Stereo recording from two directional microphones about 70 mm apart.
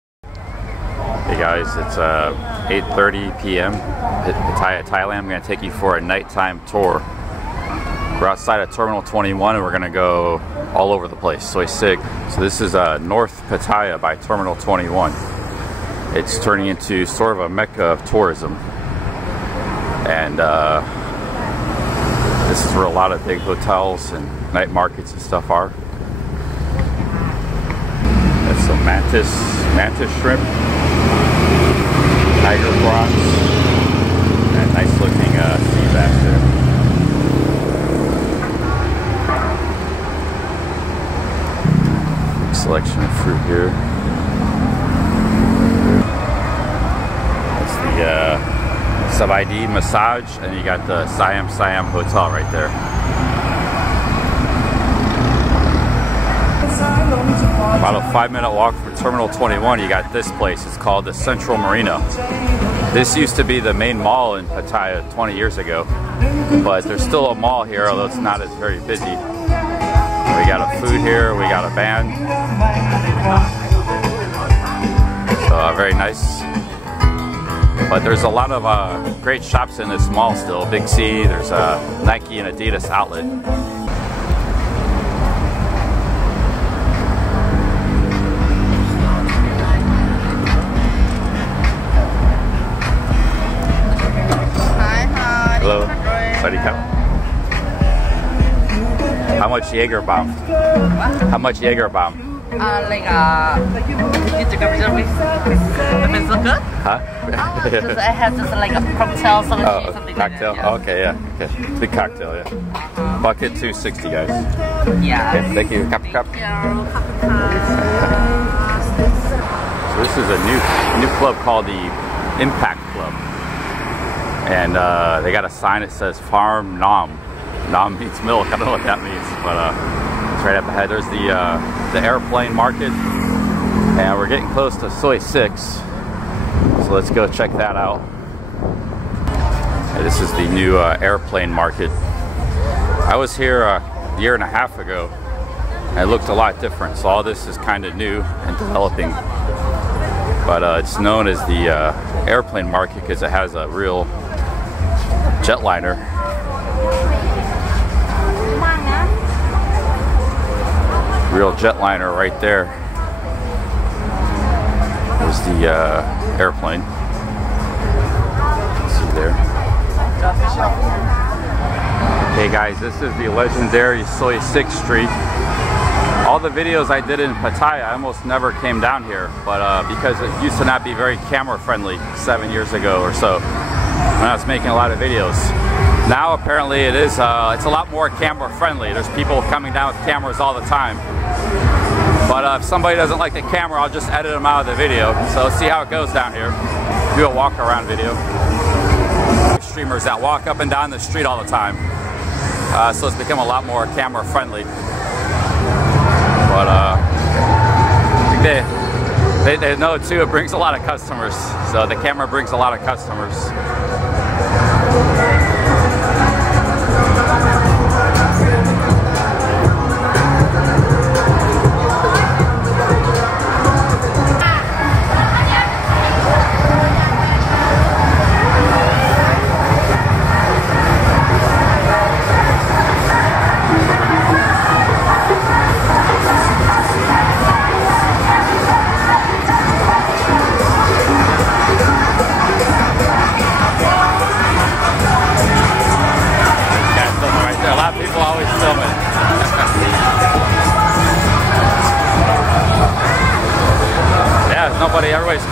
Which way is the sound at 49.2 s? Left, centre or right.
Centre.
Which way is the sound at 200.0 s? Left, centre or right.
Right.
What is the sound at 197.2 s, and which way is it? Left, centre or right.
Speech, centre.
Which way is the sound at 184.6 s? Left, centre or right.
Right.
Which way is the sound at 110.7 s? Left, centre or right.
Right.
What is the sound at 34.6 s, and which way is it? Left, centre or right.
Speech, centre.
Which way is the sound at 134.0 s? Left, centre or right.
Right.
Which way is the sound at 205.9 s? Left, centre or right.
Left.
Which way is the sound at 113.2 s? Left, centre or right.
Right.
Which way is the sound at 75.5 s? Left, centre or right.
Centre.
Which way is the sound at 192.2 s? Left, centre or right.
Centre.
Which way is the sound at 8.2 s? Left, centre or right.
Centre.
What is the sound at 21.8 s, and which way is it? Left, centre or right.
Vehicle, left.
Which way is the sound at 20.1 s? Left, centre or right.
Right.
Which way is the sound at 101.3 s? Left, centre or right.
Right.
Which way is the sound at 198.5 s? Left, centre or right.
Left.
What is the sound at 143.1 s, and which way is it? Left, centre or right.
Speech, centre.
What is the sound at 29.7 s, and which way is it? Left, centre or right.
Speech, centre.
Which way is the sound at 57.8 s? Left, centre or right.
Right.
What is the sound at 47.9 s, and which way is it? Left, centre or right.
Vehicle, centre.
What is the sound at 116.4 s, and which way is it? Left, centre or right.
Speech, left.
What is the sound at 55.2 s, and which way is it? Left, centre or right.
Vehicle, left.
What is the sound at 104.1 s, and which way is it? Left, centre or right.
Speech, centre.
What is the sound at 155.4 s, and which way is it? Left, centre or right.
Speech, centre.